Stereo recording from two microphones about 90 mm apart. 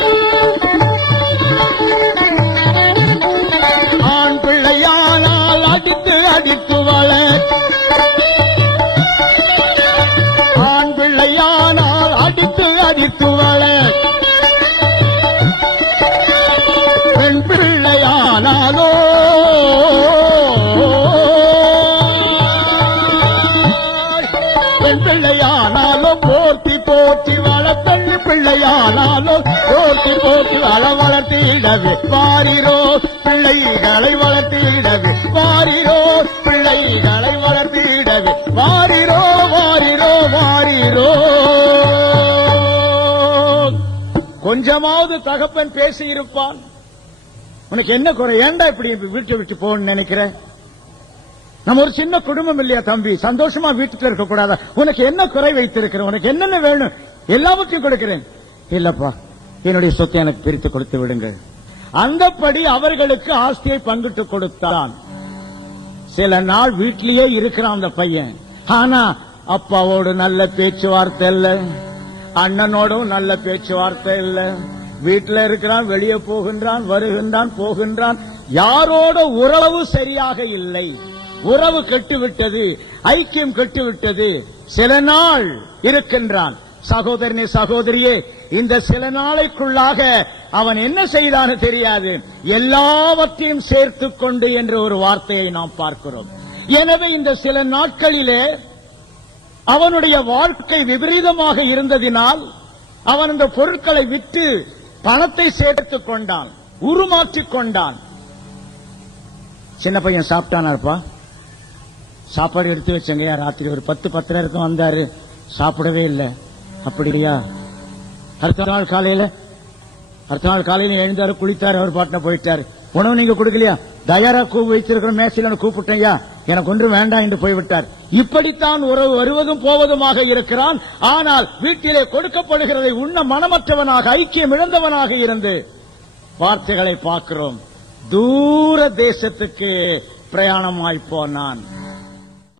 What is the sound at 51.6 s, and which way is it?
A man's voice, 55° left (ahead or behind).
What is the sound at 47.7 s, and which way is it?
A man's voice, 55° left (ahead or behind).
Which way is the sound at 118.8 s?
55° left (ahead or behind).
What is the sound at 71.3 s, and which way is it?
A man's voice, 55° left (ahead or behind).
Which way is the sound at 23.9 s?
50° left (ahead or behind).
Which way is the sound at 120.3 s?
55° left (ahead or behind).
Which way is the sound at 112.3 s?
55° left (ahead or behind).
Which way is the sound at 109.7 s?
45° left (ahead or behind).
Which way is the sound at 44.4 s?
50° left (ahead or behind).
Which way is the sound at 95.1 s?
55° left (ahead or behind).